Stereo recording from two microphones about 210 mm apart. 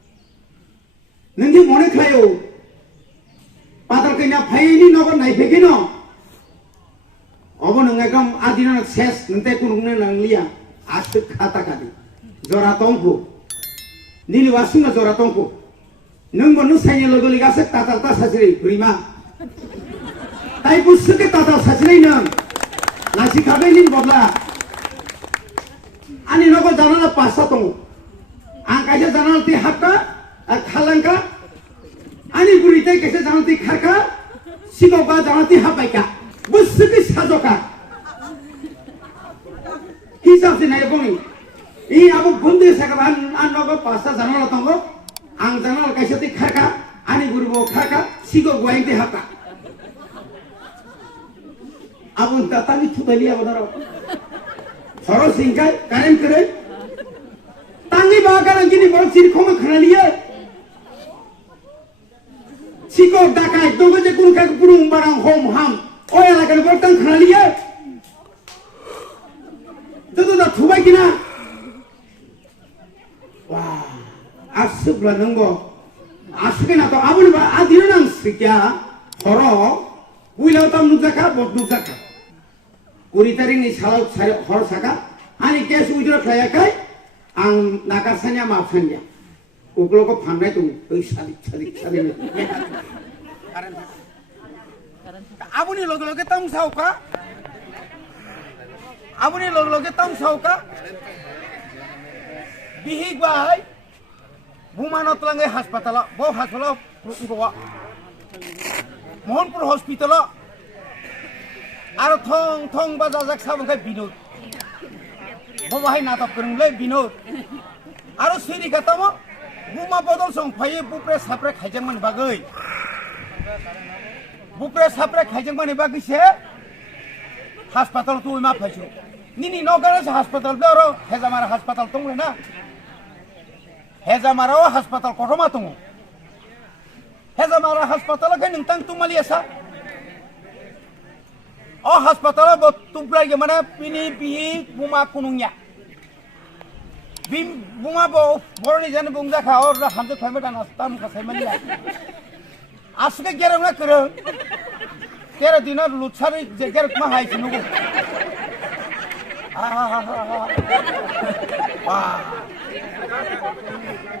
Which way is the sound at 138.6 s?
25° left (ahead or behind).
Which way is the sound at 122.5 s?
10° left (ahead or behind).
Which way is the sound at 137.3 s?
30° left (ahead or behind).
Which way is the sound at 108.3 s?
45° left (ahead or behind).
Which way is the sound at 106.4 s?
20° left (ahead or behind).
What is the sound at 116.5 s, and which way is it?
A man's voice, 25° left (ahead or behind).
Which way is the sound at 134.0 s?
25° left (ahead or behind).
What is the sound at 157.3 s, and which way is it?
Speech, 45° left (ahead or behind).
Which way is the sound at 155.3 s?
25° left (ahead or behind).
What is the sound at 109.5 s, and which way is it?
A man's voice, 25° left (ahead or behind).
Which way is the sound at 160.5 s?
40° left (ahead or behind).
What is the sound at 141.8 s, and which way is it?
A man's voice, 25° left (ahead or behind).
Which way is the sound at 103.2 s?
25° left (ahead or behind).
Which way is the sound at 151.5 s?
35° left (ahead or behind).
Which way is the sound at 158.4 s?
35° left (ahead or behind).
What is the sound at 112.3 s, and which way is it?
A man's voice, 25° left (ahead or behind).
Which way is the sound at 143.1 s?
25° left (ahead or behind).